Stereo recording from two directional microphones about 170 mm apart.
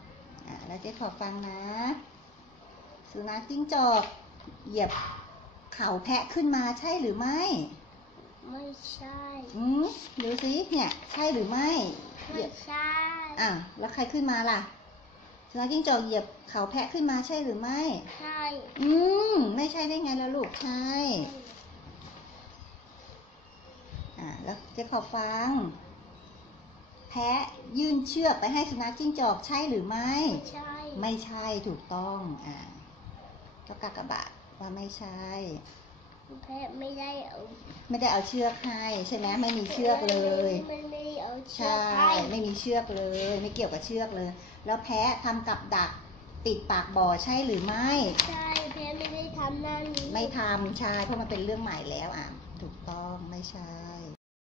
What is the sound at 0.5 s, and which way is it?
Speech, 45° left (ahead or behind).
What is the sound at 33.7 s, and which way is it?
Speech, 45° left (ahead or behind).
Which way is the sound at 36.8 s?
15° left (ahead or behind).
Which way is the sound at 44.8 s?
65° left (ahead or behind).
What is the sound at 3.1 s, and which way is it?
Speech, 40° left (ahead or behind).